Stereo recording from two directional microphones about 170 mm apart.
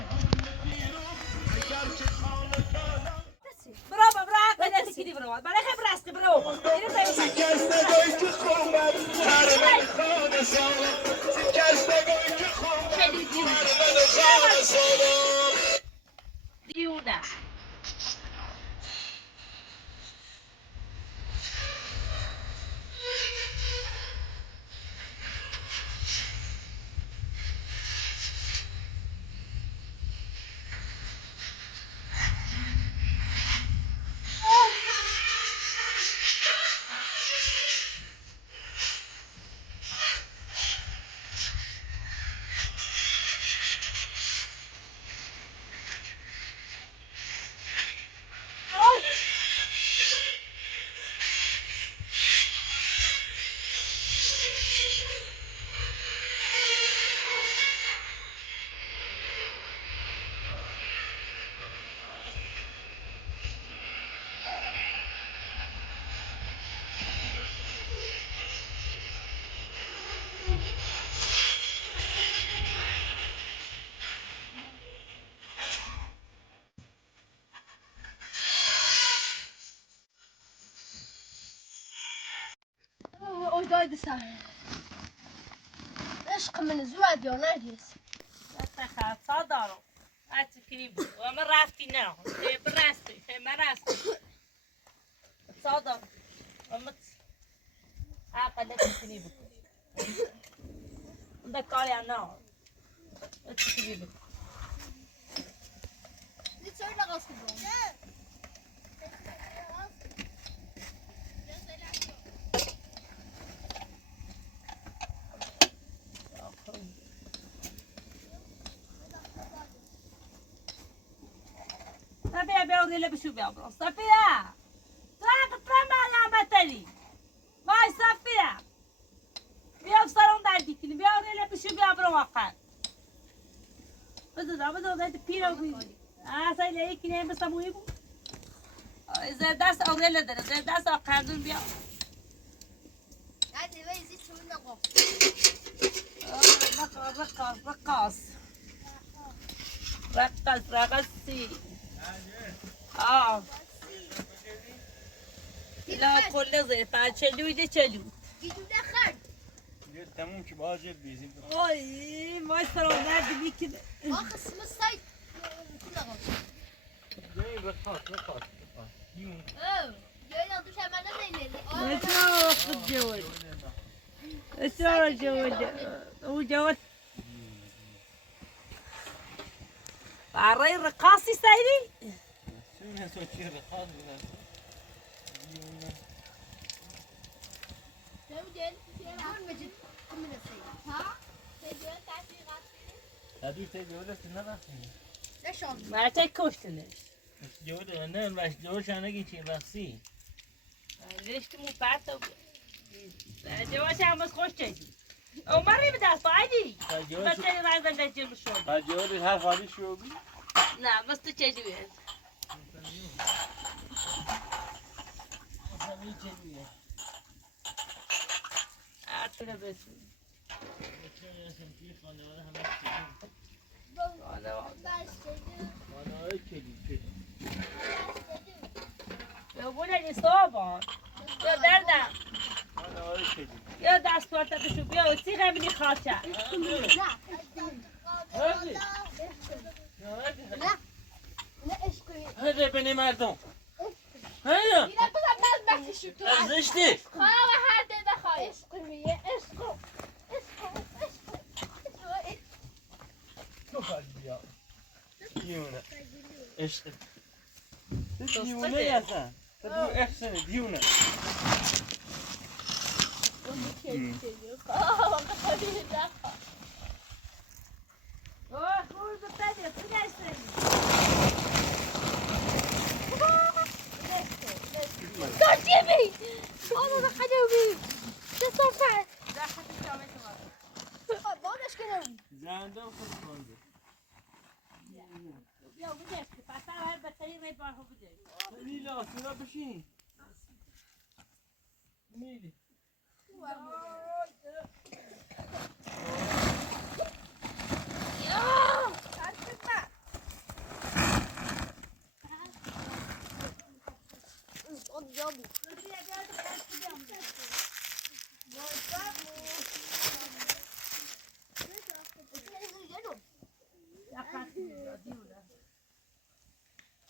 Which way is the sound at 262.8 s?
25° left (ahead or behind).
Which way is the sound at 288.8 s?
25° right (ahead or behind).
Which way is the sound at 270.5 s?
20° left (ahead or behind).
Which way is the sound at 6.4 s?
5° right (ahead or behind).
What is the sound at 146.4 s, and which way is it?
Speech, 60° left (ahead or behind).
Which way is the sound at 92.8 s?
60° left (ahead or behind).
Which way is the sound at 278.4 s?
35° left (ahead or behind).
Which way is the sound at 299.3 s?
25° left (ahead or behind).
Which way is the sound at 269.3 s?
40° right (ahead or behind).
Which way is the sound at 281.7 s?
Centre (ahead or behind).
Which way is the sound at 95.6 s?
75° left (ahead or behind).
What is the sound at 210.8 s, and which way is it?
Speech, 60° left (ahead or behind).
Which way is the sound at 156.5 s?
40° right (ahead or behind).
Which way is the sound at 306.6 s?
5° left (ahead or behind).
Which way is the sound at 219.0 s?
35° left (ahead or behind).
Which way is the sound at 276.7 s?
35° left (ahead or behind).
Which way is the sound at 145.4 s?
60° left (ahead or behind).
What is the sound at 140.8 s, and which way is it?
Speech, 20° left (ahead or behind).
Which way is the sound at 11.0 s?
10° left (ahead or behind).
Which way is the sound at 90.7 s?
25° left (ahead or behind).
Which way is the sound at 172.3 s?
25° left (ahead or behind).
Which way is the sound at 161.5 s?
45° right (ahead or behind).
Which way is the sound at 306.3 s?
15° right (ahead or behind).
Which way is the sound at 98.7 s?
35° right (ahead or behind).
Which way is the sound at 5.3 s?
5° left (ahead or behind).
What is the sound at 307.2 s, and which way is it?
Crumpling, 5° right (ahead or behind).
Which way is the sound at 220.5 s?
35° right (ahead or behind).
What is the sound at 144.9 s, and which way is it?
Speech, 60° left (ahead or behind).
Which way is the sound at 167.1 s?
90° left.